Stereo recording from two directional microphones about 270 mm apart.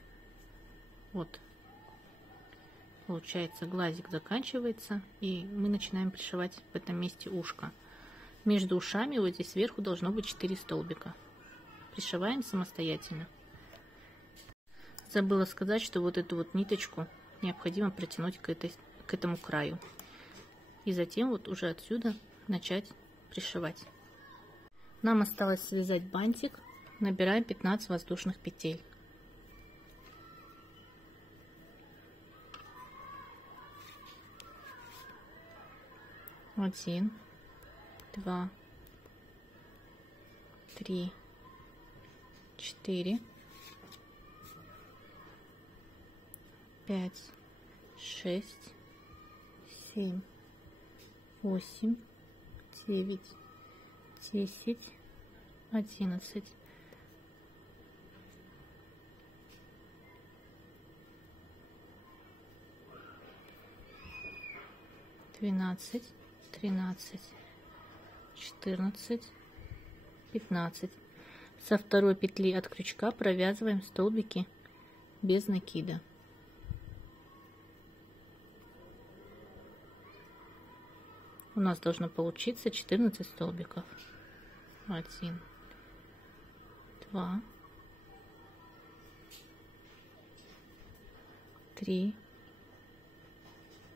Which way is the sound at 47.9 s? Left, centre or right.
Centre.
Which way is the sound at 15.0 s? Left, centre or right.
Centre.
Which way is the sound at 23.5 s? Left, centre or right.
Centre.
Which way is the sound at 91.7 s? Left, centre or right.
Centre.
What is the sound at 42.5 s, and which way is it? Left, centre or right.
Speech, centre.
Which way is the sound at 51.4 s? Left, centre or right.
Left.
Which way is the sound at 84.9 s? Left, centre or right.
Centre.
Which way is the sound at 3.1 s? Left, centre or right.
Centre.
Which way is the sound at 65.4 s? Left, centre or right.
Centre.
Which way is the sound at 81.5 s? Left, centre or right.
Centre.